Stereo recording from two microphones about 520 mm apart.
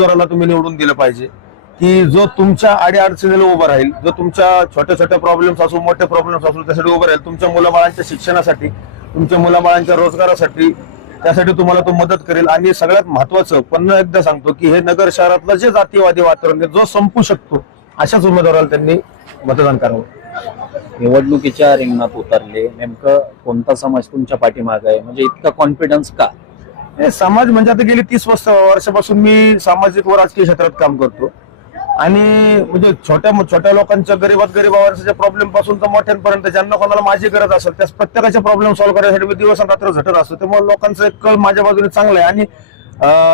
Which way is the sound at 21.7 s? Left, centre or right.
Centre.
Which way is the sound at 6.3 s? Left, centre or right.
Left.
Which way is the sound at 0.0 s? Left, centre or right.
Left.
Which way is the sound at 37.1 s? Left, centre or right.
Left.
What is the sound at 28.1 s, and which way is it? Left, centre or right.
Speech, left.